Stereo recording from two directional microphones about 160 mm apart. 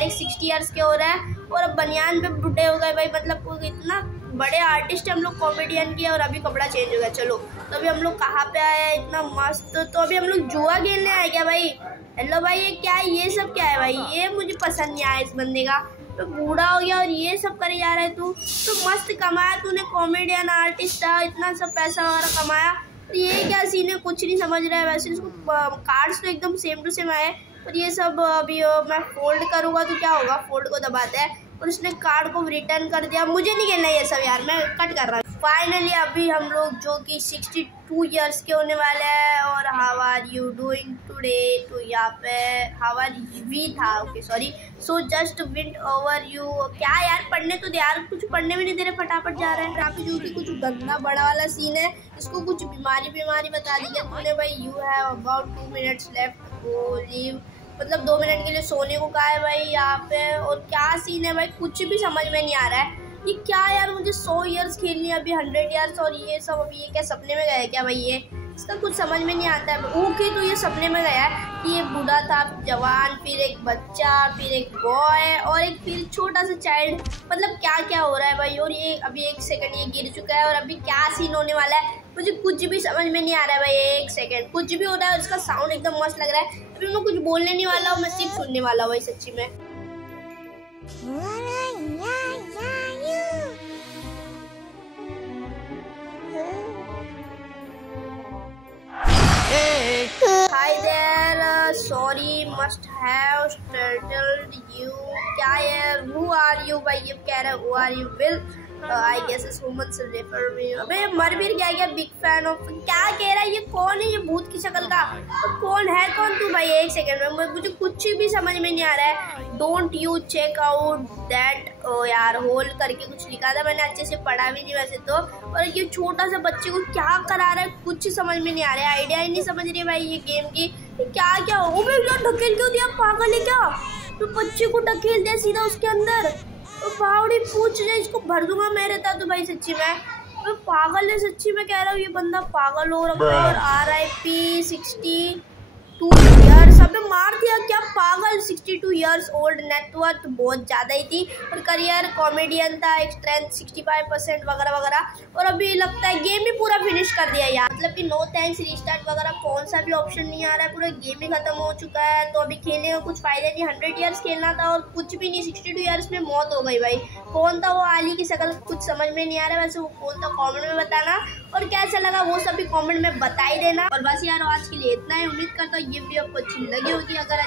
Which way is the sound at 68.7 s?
20° right (ahead or behind).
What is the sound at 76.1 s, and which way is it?
A woman's voice, 15° right (ahead or behind).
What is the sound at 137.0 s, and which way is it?
A woman's voice, 10° right (ahead or behind).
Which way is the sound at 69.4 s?
20° right (ahead or behind).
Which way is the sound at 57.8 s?
20° right (ahead or behind).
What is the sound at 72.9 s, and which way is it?
Child singing, 15° right (ahead or behind).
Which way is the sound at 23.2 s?
20° right (ahead or behind).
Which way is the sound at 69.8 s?
Centre (ahead or behind).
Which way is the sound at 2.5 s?
15° right (ahead or behind).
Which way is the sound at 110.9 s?
20° right (ahead or behind).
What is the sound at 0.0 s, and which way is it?
Speech, 15° right (ahead or behind).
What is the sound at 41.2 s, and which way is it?
A woman's voice, 10° right (ahead or behind).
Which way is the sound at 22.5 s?
15° right (ahead or behind).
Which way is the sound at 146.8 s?
20° right (ahead or behind).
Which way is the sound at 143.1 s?
Centre (ahead or behind).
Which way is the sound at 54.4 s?
20° right (ahead or behind).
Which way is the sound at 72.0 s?
15° right (ahead or behind).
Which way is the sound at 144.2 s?
20° right (ahead or behind).